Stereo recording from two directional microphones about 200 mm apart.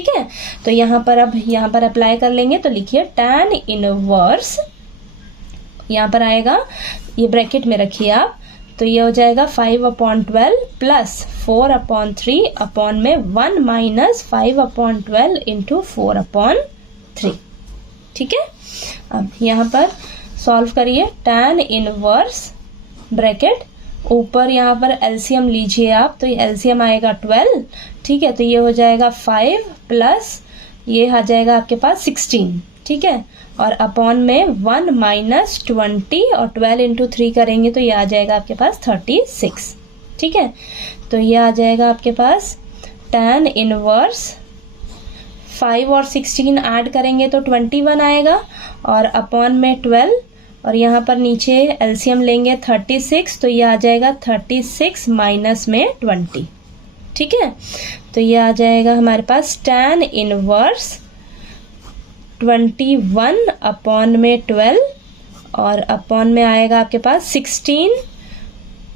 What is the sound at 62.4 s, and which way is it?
A woman's voice, 45° right (ahead or behind).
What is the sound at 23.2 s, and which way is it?
A woman's voice, 50° right (ahead or behind).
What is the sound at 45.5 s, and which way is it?
A woman's voice, 50° right (ahead or behind).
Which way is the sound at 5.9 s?
50° right (ahead or behind).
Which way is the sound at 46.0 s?
45° right (ahead or behind).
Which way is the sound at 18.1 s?
45° right (ahead or behind).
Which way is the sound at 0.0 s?
45° right (ahead or behind).